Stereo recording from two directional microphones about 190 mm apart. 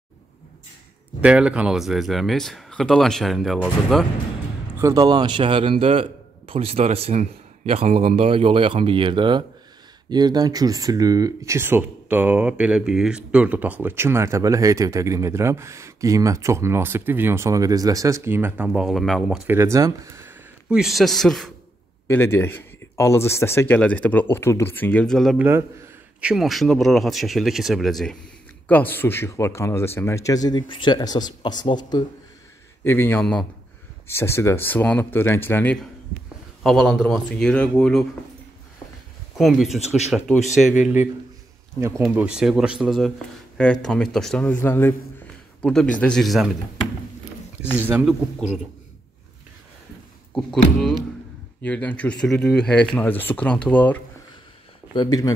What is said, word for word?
Dəyərli kanal izləyicilərimiz, Xırdalan şəhərində hal-hazırda. Xırdalan şəhərində polis idarəsinin yaxınlığında, yola yaxın bir yerdə, yerdən kürsülü, iki sotda, belə bir dörd otaqlı, iki mərtəbəli həyət ev təqdim edirəm. Qiymət çox münasibdir. Videonun sonuna qədər izləsəz, qiymətlə bağlı məlumat verəcəm. Bu isə sırf, belə deyək, alıcı istəsə gələcəkdə bura oturdur üçün yer düzələ bilər. İki maşında bura rahat şəkildə keçə biləcək. Qaz, su, işıq var, kanalizasiya mərkəzidir. Küçə əsas asfaltdır. Evin yanından hissəsi də sıvanıbdır, rənglənib. Havalandırmaq üçün yerə qoyulub. Kombi üçün çıxış xətti o hissəyə verilib. Yəni kombi o hissəyə quraşdırılacaq. Həyət tam et daşlarına üzlənilib. Burada bizdə zirzəmidir. Zirzəmidir, qupqurudur. Qupqurudur, yerdən kürsülüdür, həyətin ayrıca su krantı var və bir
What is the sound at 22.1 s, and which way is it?
Speech, 10° left (ahead or behind).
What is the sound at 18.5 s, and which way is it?
A man's voice, 5° right (ahead or behind).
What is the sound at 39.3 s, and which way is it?
Speech, centre (ahead or behind).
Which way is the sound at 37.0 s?
5° left (ahead or behind).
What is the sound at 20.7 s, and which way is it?
A man's voice, centre (ahead or behind).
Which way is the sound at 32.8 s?
10° left (ahead or behind).